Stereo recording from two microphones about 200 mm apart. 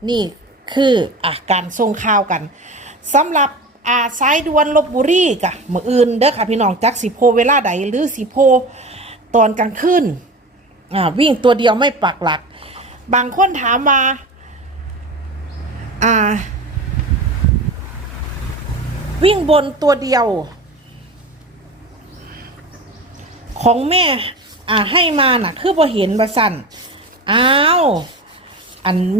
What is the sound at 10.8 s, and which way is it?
A woman's voice, 30° right (ahead or behind).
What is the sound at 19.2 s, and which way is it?
A woman's voice, 30° right (ahead or behind).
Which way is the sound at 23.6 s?
30° right (ahead or behind).